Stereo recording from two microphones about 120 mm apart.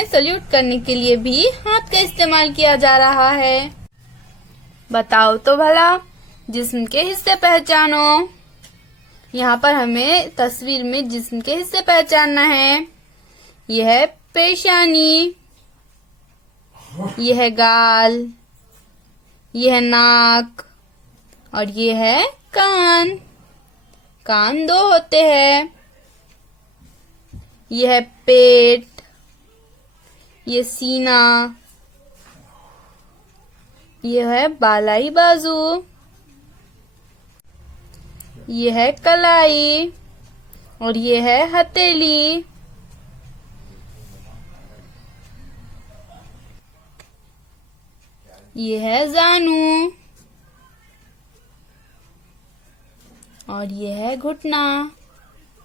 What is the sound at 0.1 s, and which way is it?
Speech, 45° left (ahead or behind).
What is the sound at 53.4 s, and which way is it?
Speech, 45° left (ahead or behind).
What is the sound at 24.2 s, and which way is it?
Speech, 45° left (ahead or behind).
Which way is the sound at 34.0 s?
35° left (ahead or behind).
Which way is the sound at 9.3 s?
30° left (ahead or behind).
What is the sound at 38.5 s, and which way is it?
A woman's voice, 35° left (ahead or behind).